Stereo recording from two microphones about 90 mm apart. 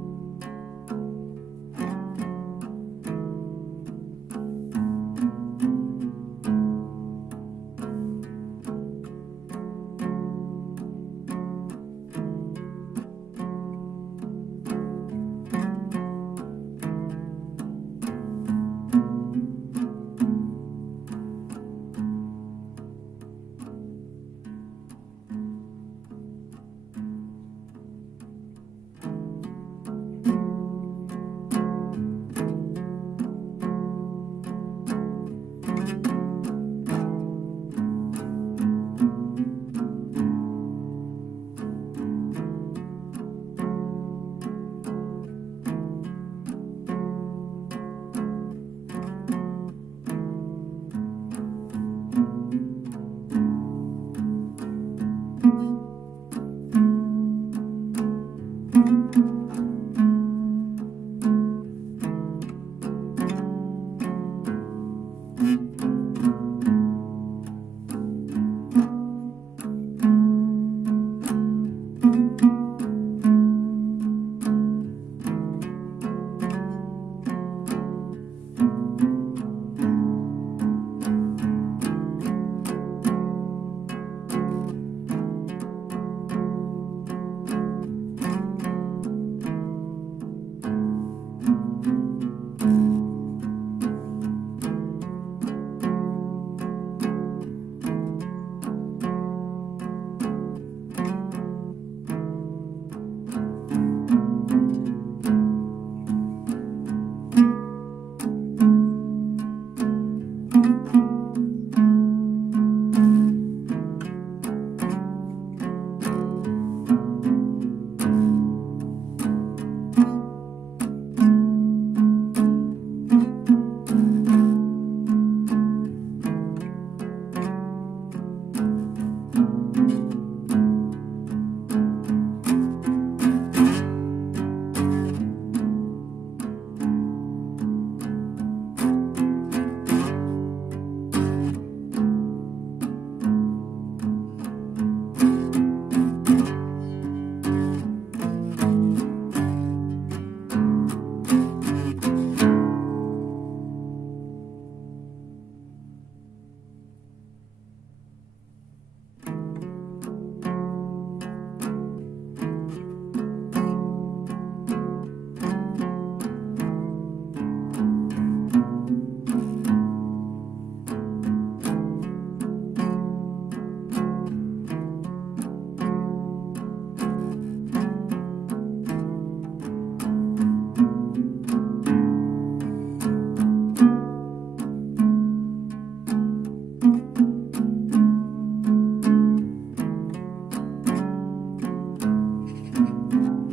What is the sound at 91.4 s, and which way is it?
Music, 5° right (ahead or behind).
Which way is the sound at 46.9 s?
5° right (ahead or behind).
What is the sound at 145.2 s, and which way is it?
Music, 15° right (ahead or behind).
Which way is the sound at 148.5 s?
5° right (ahead or behind).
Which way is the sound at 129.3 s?
15° right (ahead or behind).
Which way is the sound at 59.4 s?
5° right (ahead or behind).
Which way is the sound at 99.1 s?
5° right (ahead or behind).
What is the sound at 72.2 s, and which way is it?
Music, 5° right (ahead or behind).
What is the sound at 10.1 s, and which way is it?
Music, 5° right (ahead or behind).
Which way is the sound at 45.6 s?
15° right (ahead or behind).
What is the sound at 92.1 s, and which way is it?
Music, 20° right (ahead or behind).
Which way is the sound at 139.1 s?
10° right (ahead or behind).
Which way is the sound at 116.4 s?
15° right (ahead or behind).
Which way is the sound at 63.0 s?
10° right (ahead or behind).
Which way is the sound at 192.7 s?
10° right (ahead or behind).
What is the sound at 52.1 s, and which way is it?
Music, 10° right (ahead or behind).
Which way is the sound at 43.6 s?
5° right (ahead or behind).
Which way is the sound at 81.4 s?
5° left (ahead or behind).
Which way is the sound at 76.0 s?
15° right (ahead or behind).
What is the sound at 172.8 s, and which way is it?
Music, 10° right (ahead or behind).